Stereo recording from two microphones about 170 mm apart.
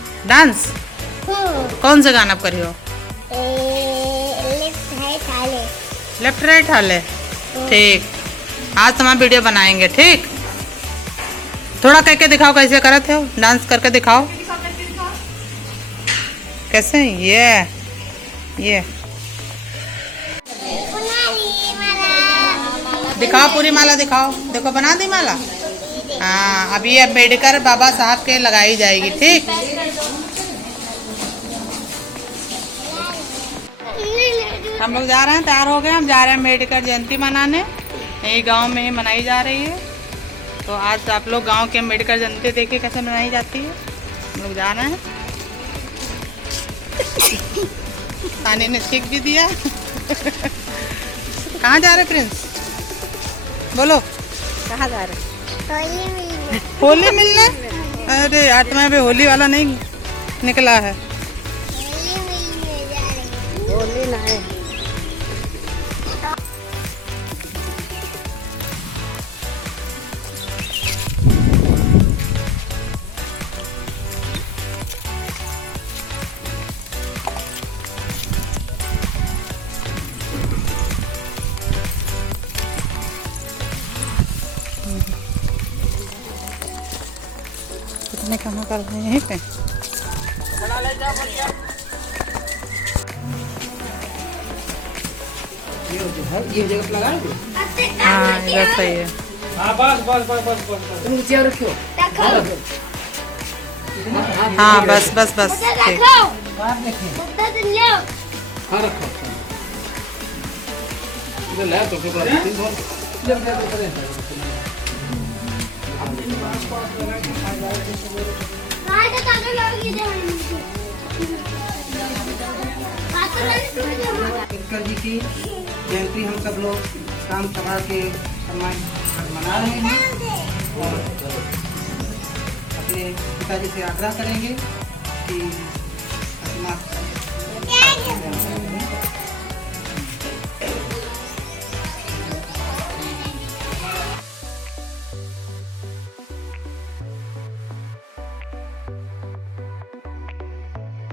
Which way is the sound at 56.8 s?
15° left (ahead or behind).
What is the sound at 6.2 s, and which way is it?
A woman's voice, centre (ahead or behind).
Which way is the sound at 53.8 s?
15° left (ahead or behind).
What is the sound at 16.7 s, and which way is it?
A woman's voice, 5° right (ahead or behind).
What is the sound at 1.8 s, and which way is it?
A woman's voice, 5° right (ahead or behind).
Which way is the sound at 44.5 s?
10° left (ahead or behind).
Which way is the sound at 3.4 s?
20° right (ahead or behind).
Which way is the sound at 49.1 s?
35° left (ahead or behind).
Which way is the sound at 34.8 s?
15° left (ahead or behind).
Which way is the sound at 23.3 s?
5° right (ahead or behind).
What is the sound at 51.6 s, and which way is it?
Speech, 10° left (ahead or behind).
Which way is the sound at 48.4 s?
20° left (ahead or behind).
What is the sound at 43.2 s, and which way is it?
Music, 15° left (ahead or behind).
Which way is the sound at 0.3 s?
Centre (ahead or behind).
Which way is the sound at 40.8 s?
5° left (ahead or behind).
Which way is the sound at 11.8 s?
5° right (ahead or behind).